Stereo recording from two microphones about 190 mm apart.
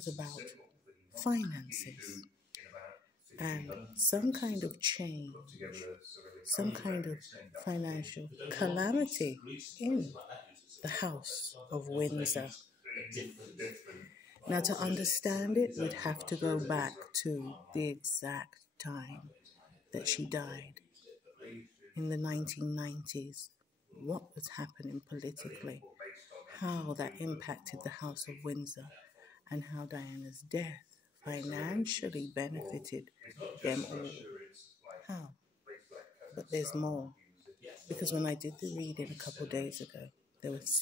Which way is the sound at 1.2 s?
20° right (ahead or behind).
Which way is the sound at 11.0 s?
20° right (ahead or behind).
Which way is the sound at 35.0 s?
15° right (ahead or behind).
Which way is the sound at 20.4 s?
20° right (ahead or behind).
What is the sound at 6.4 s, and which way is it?
Speech, 20° right (ahead or behind).